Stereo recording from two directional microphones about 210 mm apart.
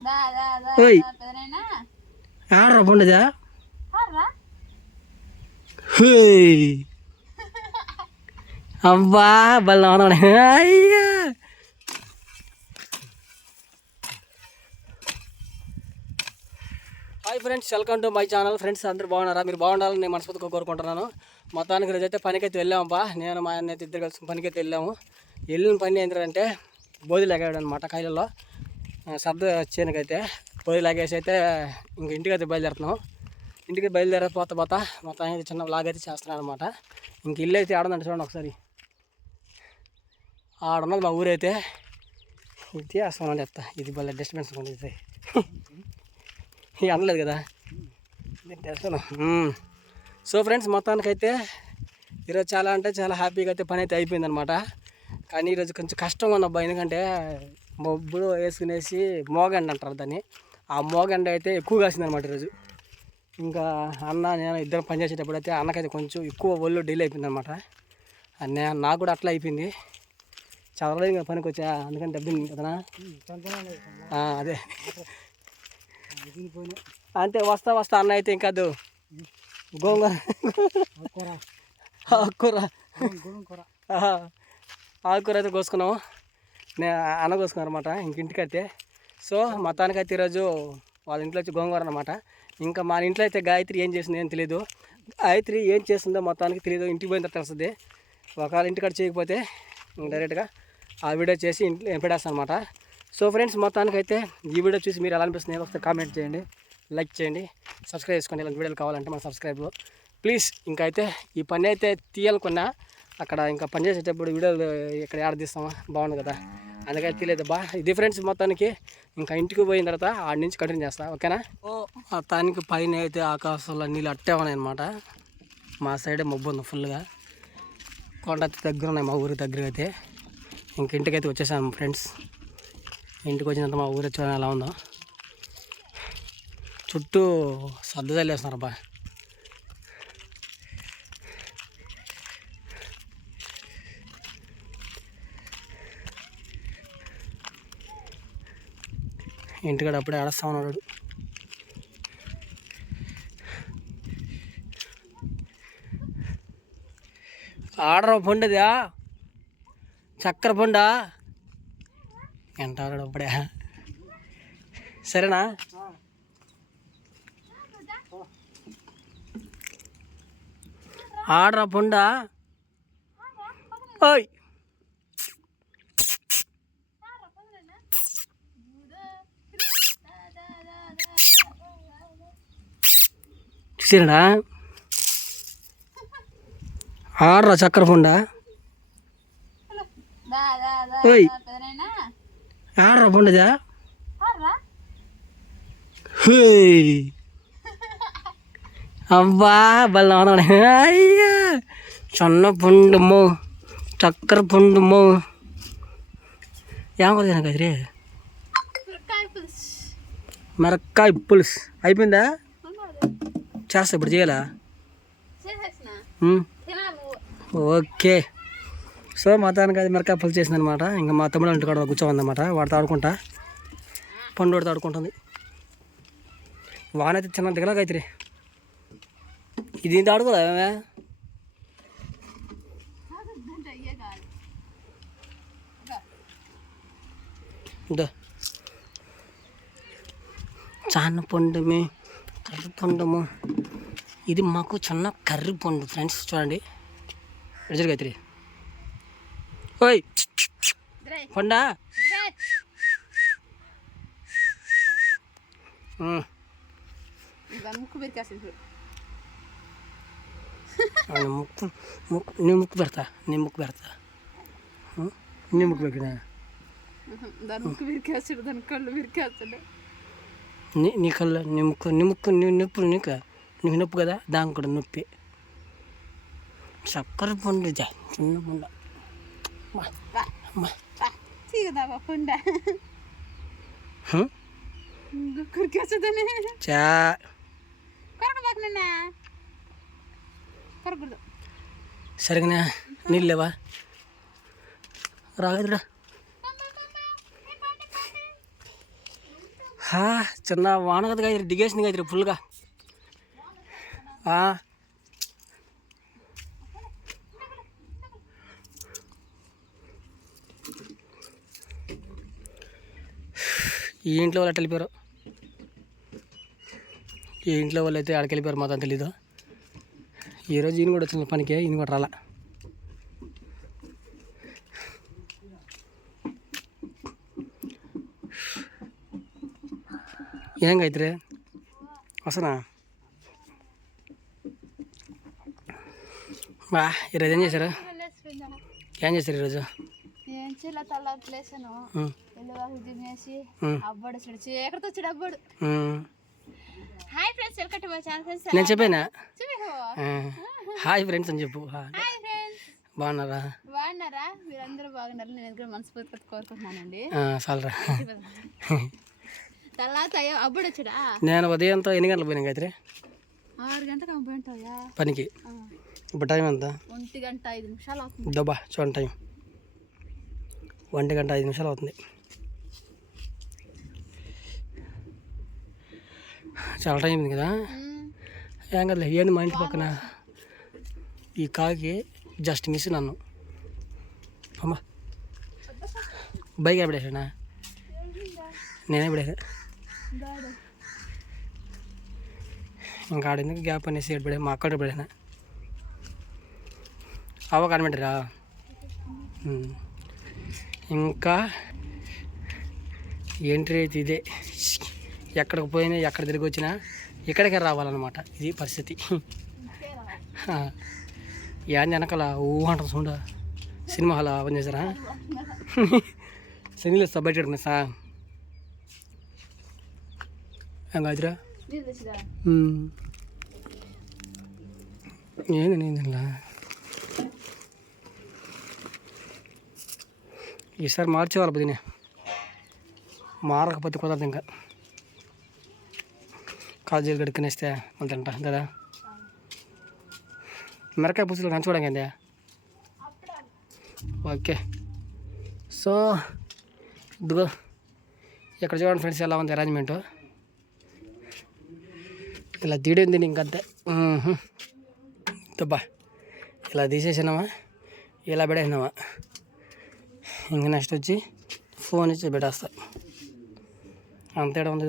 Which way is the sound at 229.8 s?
10° right (ahead or behind).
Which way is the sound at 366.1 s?
15° right (ahead or behind).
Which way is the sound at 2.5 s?
30° left (ahead or behind).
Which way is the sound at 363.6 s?
60° right (ahead or behind).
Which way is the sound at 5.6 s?
25° left (ahead or behind).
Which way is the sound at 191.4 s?
35° right (ahead or behind).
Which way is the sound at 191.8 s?
20° right (ahead or behind).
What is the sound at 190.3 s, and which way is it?
Child singing, 25° right (ahead or behind).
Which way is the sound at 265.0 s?
15° right (ahead or behind).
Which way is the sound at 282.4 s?
Centre (ahead or behind).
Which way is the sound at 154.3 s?
5° right (ahead or behind).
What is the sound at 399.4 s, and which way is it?
Speech, 20° right (ahead or behind).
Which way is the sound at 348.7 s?
5° right (ahead or behind).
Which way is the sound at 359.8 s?
50° right (ahead or behind).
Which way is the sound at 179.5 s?
5° right (ahead or behind).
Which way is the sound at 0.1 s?
25° right (ahead or behind).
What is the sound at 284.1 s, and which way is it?
Speech, 5° right (ahead or behind).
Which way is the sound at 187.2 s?
Centre (ahead or behind).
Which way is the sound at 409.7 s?
5° right (ahead or behind).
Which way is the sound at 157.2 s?
5° right (ahead or behind).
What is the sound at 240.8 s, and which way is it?
Speech, 5° right (ahead or behind).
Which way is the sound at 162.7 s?
Centre (ahead or behind).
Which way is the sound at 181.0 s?
10° right (ahead or behind).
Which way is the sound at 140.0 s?
Centre (ahead or behind).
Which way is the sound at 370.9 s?
10° right (ahead or behind).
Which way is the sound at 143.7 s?
5° right (ahead or behind).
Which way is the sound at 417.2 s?
10° right (ahead or behind).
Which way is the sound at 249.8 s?
Centre (ahead or behind).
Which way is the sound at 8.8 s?
Centre (ahead or behind).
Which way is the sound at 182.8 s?
10° right (ahead or behind).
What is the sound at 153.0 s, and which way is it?
Horse, 5° right (ahead or behind).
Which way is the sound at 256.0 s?
5° right (ahead or behind).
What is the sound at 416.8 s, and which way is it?
Speech, 25° right (ahead or behind).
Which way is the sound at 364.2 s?
35° right (ahead or behind).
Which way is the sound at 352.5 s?
5° right (ahead or behind).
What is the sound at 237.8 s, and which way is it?
Speech, 5° right (ahead or behind).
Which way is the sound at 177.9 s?
5° right (ahead or behind).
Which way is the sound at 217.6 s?
5° right (ahead or behind).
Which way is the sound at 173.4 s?
10° right (ahead or behind).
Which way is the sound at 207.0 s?
5° right (ahead or behind).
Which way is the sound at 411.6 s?
5° right (ahead or behind).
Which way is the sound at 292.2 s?
5° right (ahead or behind).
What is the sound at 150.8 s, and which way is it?
Walk, 10° left (ahead or behind).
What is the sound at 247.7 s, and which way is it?
Speech, centre (ahead or behind).